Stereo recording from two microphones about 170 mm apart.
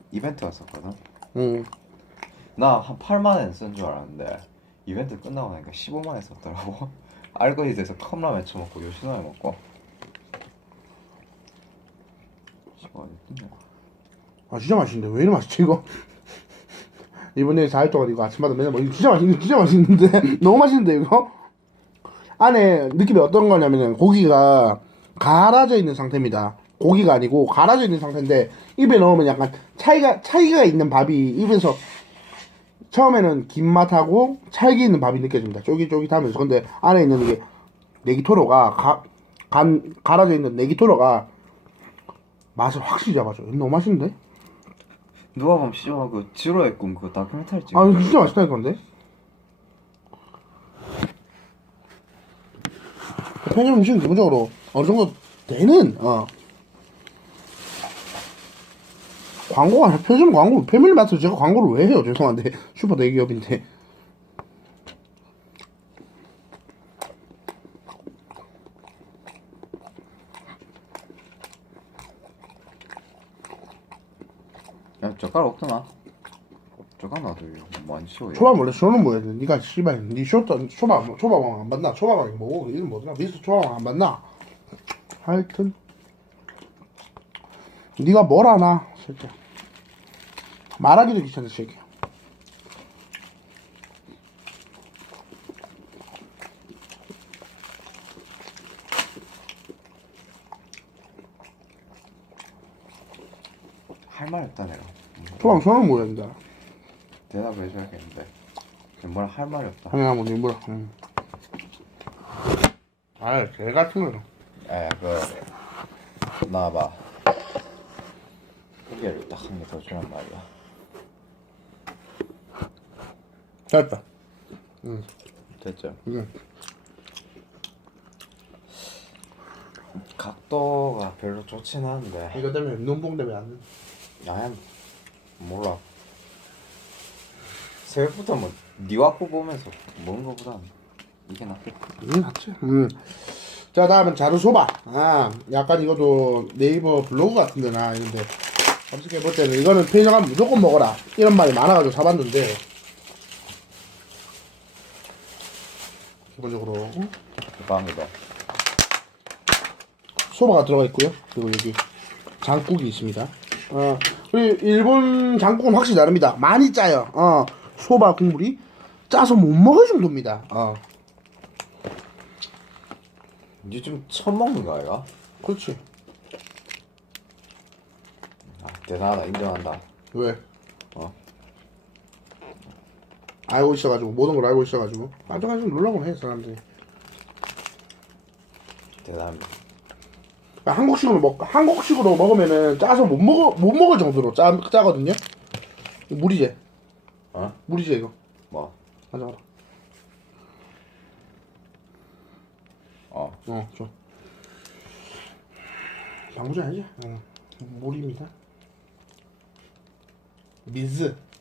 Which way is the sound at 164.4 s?
40° right (ahead or behind).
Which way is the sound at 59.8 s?
25° right (ahead or behind).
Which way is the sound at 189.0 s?
40° left (ahead or behind).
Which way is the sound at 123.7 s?
35° right (ahead or behind).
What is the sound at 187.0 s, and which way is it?
Crumpling, 35° left (ahead or behind).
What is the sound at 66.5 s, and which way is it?
Biting, 25° right (ahead or behind).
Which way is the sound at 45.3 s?
40° left (ahead or behind).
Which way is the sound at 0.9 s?
25° right (ahead or behind).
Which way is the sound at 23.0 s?
25° right (ahead or behind).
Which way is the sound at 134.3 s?
50° left (ahead or behind).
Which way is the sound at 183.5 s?
40° right (ahead or behind).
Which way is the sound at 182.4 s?
45° left (ahead or behind).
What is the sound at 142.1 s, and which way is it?
Speech, 30° right (ahead or behind).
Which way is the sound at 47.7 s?
25° right (ahead or behind).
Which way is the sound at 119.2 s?
40° left (ahead or behind).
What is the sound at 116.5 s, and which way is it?
Speech, 40° left (ahead or behind).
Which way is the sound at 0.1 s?
45° left (ahead or behind).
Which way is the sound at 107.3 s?
45° left (ahead or behind).